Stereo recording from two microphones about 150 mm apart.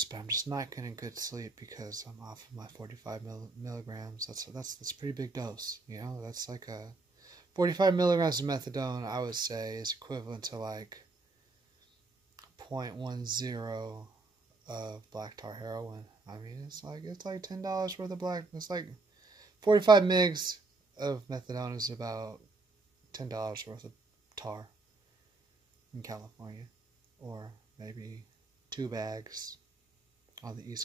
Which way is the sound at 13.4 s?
30° right (ahead or behind).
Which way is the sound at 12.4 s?
30° right (ahead or behind).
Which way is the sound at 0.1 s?
25° right (ahead or behind).